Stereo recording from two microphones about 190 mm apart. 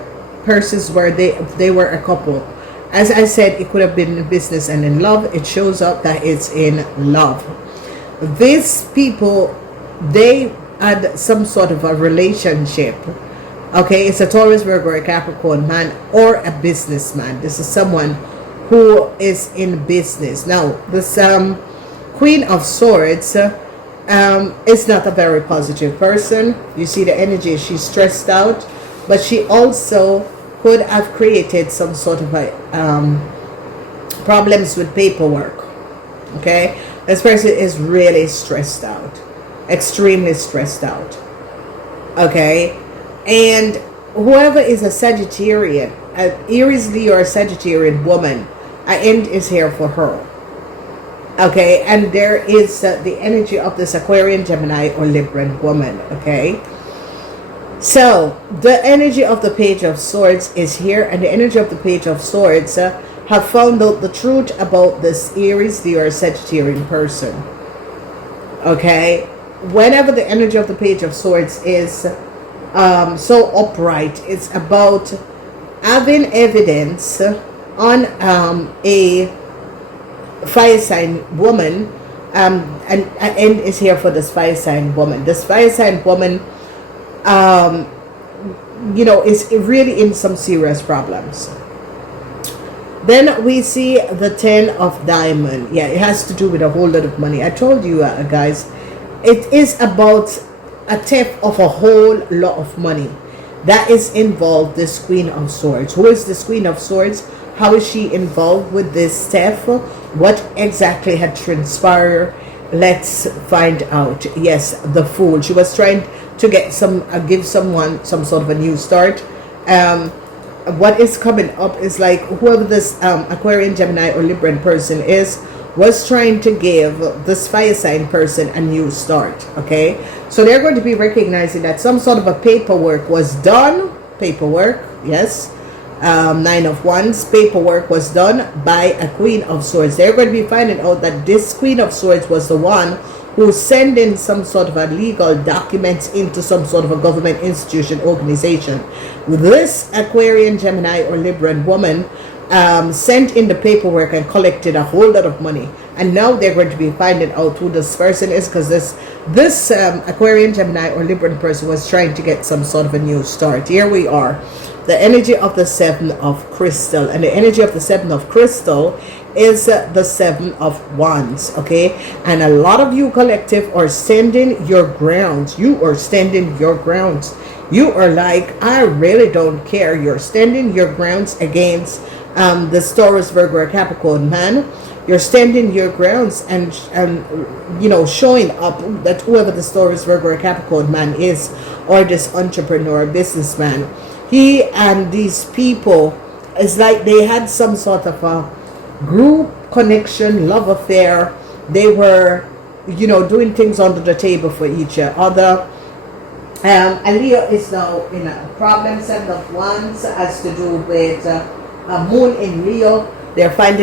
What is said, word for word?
purses where they they were a couple. As I said, it could have been in business and in love. It shows up that it's in love. These people, they had some sort of a relationship. Okay, it's a Taurus, Virgo, or a Capricorn man or a businessman. This is someone who is in business. Now, this um, Queen of Swords um, is not a very positive person. You see the energy, she's stressed out, but she also could have created some sort of a, um, problems with paperwork. Okay, this person is really stressed out, extremely stressed out. Okay, and whoever is a Sagittarian, an Aries, Leo, or Sagittarian woman, an end is here for her. Okay, and there is uh, the energy of this Aquarian, Gemini, or Libran woman. Okay, so the energy of the Page of Swords is here, and the energy of the Page of Swords uh, have found out the truth about this Aries, Leo, or Sagittarian person. Okay, whenever the energy of the Page of Swords is um, so upright, it's about having evidence on um, a fire sign woman, um, and an end is here for this fire sign woman. This fire sign woman, um, you know, is really in some serious problems. Then we see the Ten of Diamond. Yeah, it has to do with a whole lot of money. I told you uh, guys, it is about a theft of a whole lot of money that is involved. This Queen of Swords. Who is this Queen of Swords? How is she involved with this theft? What exactly had transpired? Let's find out. Yes, the Fool. She was trying to get some, uh, give someone some sort of a new start. Um, what is coming up is like whoever this um, Aquarian, Gemini, or Libran person is, was trying to give this fire sign person a new start. Okay, so they're going to be recognizing that some sort of a paperwork was done. Paperwork, yes. Um, Nine of Wands, paperwork was done by a Queen of Swords. They're going to be finding out that this Queen of Swords was the one who sent in some sort of a legal documents into some sort of a government institution, organization. This Aquarian, Gemini, or Libran woman um, sent in the paperwork and collected a whole lot of money. And now they're going to be finding out who this person is, because this this um, Aquarian, Gemini, or Libran person was trying to get some sort of a new start. Here we are. The energy of the Seven of Crystal, and the energy of the Seven of Crystal is uh, the Seven of Wands. Okay, and a lot of you collective are standing your grounds. You are standing your grounds. You are like, I really don't care. You're standing your grounds against um, the Taurus, Virgo, or Capricorn man. You're standing your grounds and, and you know, showing up that whoever the Taurus, Virgo, or Capricorn man is, or this entrepreneur, businessman, he and these people, it's like they had some sort of a group connection, love affair. They were, you know, doing things under the table for each other. Um, and Leo is now in a problem. Seven of Wands has to do with uh, a moon in Leo. They're finding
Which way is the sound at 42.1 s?
40° right (ahead or behind).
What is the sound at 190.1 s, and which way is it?
Speech, 40° right (ahead or behind).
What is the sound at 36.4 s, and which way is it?
A woman's voice, 40° right (ahead or behind).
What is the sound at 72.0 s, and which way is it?
Speech, 45° right (ahead or behind).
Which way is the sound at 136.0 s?
40° right (ahead or behind).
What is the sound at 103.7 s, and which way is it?
Speech, 40° right (ahead or behind).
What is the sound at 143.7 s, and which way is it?
Speech, 40° right (ahead or behind).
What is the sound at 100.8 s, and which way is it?
Speech, 45° right (ahead or behind).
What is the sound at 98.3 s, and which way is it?
Speech, 45° right (ahead or behind).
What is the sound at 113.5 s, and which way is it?
Speech, 45° right (ahead or behind).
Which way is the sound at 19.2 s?
45° right (ahead or behind).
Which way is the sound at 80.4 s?
40° right (ahead or behind).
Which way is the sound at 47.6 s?
40° right (ahead or behind).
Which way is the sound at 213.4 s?
45° right (ahead or behind).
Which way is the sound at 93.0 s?
40° right (ahead or behind).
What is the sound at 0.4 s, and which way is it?
A woman's voice, 50° right (ahead or behind).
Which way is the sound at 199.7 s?
45° right (ahead or behind).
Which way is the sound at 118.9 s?
50° right (ahead or behind).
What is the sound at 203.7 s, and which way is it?
Speech, 40° right (ahead or behind).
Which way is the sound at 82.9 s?
40° right (ahead or behind).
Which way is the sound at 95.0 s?
40° right (ahead or behind).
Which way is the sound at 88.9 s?
40° right (ahead or behind).